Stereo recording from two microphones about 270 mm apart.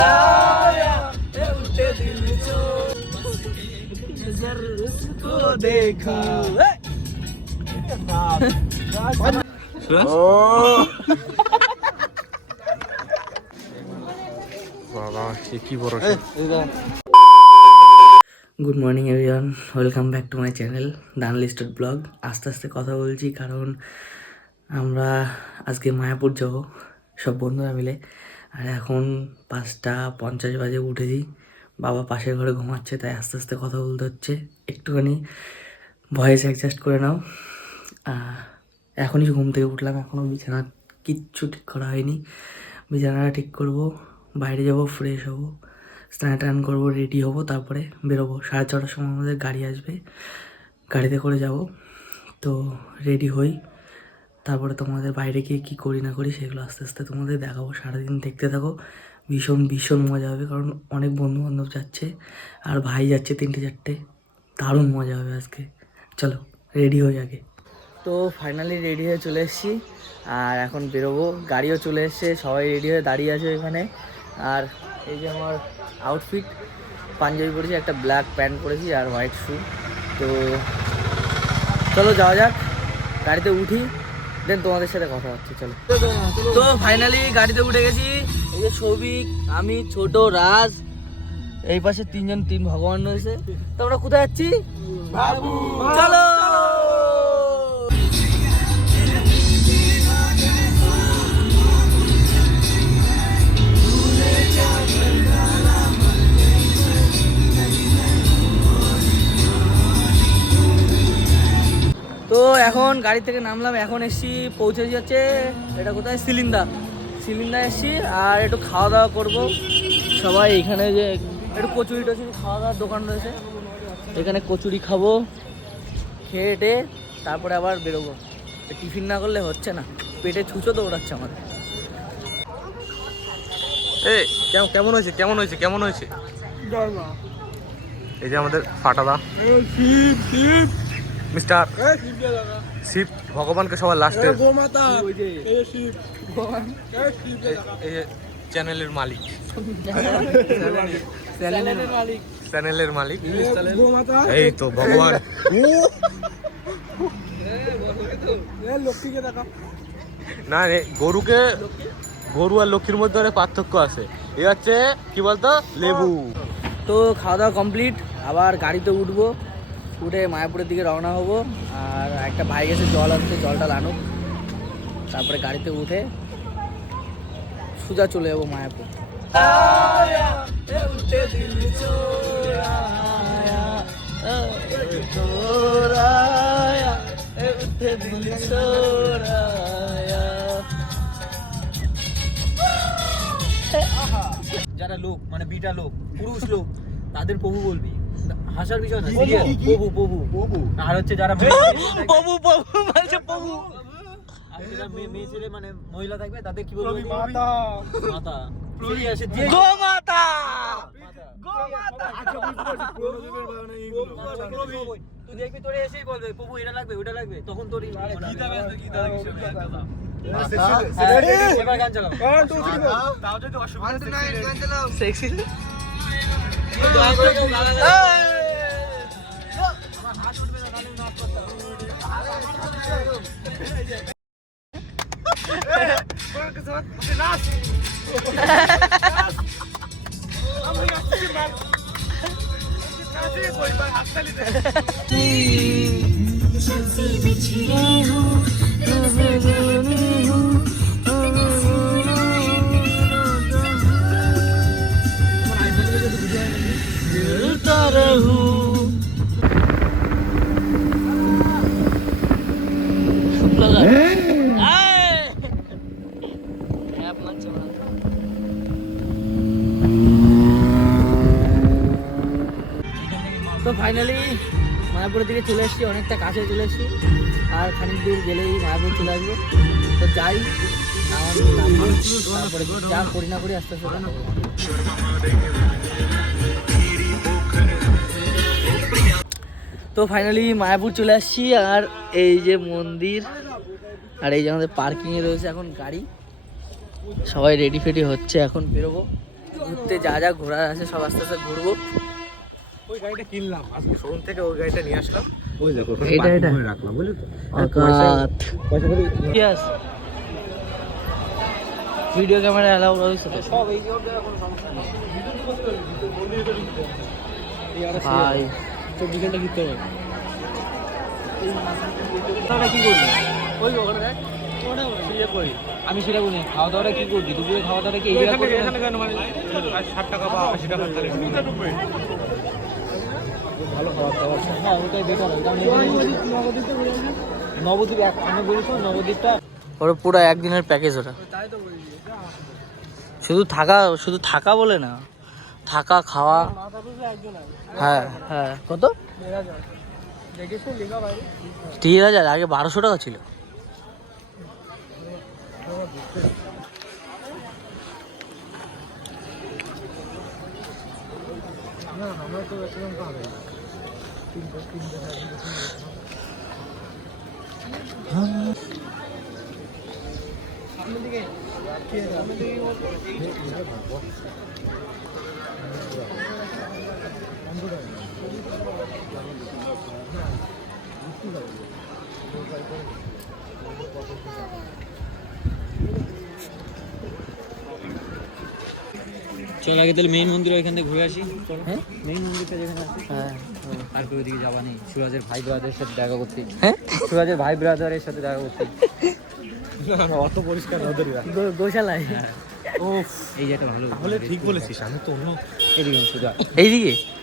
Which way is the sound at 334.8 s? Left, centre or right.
Centre.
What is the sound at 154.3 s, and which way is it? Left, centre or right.
Speech, centre.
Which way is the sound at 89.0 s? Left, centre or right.
Centre.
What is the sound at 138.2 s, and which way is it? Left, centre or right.
Speech, centre.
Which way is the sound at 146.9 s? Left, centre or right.
Centre.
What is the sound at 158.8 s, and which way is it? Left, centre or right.
Speech, centre.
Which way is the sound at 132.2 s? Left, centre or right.
Centre.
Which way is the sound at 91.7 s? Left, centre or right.
Centre.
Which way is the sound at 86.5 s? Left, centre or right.
Centre.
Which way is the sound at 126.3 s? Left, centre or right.
Centre.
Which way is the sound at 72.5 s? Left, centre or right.
Centre.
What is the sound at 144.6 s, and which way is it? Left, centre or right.
Speech, centre.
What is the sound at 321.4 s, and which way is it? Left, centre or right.
Speech, centre.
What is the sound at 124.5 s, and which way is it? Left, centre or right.
Speech, centre.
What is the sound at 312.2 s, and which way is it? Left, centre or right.
Speech, centre.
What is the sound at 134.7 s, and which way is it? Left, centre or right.
Speech, centre.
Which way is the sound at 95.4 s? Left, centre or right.
Centre.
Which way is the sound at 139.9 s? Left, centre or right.
Left.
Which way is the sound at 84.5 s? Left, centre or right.
Centre.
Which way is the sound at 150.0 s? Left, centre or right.
Right.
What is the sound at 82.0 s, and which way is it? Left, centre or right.
Speech, centre.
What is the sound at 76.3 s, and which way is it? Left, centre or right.
Speech, centre.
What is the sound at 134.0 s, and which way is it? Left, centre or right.
Speech, centre.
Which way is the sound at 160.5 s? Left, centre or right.
Centre.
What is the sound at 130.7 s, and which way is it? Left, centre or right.
Speech, centre.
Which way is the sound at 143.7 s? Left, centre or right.
Centre.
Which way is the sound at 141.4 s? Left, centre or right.
Centre.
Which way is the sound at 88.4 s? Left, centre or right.
Centre.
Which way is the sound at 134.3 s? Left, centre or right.
Right.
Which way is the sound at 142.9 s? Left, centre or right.
Centre.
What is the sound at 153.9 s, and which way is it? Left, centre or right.
Speech, left.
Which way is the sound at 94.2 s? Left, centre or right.
Centre.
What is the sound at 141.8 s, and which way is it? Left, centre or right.
Speech, centre.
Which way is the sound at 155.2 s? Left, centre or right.
Centre.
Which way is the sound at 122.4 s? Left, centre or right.
Centre.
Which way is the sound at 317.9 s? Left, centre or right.
Centre.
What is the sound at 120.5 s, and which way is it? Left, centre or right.
Speech, centre.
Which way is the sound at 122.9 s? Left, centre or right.
Centre.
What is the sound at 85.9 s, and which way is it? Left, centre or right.
Speech, centre.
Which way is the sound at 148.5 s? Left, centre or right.
Centre.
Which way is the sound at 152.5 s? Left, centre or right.
Centre.